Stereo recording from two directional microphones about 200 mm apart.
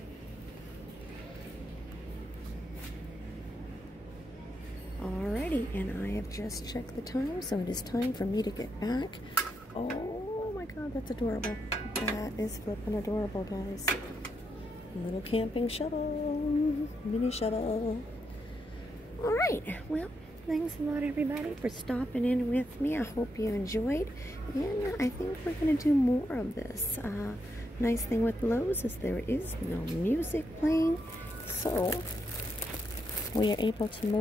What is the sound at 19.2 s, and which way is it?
A woman's voice, 15° left (ahead or behind).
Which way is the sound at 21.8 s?
5° left (ahead or behind).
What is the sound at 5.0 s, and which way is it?
A woman's voice, 5° left (ahead or behind).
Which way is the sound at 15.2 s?
30° left (ahead or behind).